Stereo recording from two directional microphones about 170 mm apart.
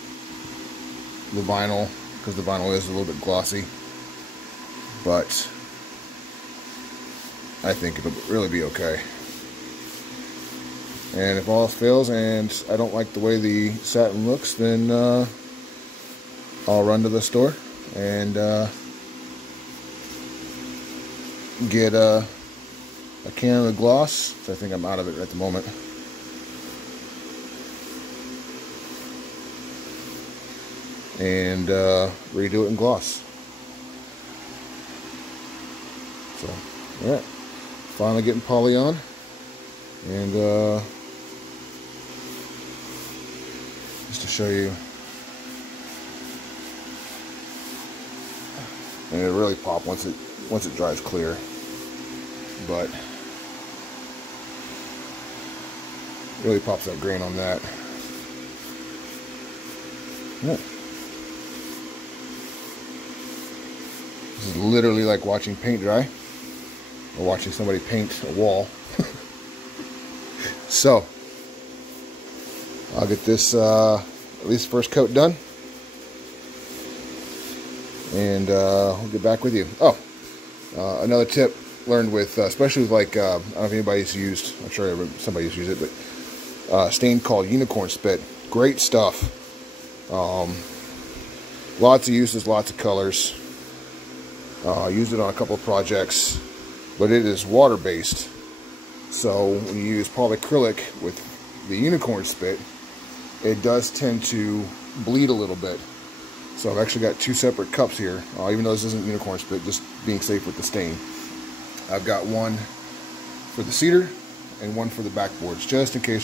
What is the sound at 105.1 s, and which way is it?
Speech, 25° left (ahead or behind).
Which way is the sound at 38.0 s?
25° left (ahead or behind).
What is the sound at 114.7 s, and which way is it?
Speech, 10° left (ahead or behind).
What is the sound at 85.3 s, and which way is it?
Speech, 20° right (ahead or behind).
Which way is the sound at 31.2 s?
10° left (ahead or behind).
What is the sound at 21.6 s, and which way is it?
Speech, 20° left (ahead or behind).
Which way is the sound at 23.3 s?
20° left (ahead or behind).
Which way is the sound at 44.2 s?
20° left (ahead or behind).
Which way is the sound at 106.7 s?
15° left (ahead or behind).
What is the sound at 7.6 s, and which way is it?
Speech, 10° left (ahead or behind).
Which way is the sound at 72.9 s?
5° right (ahead or behind).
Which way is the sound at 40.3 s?
10° left (ahead or behind).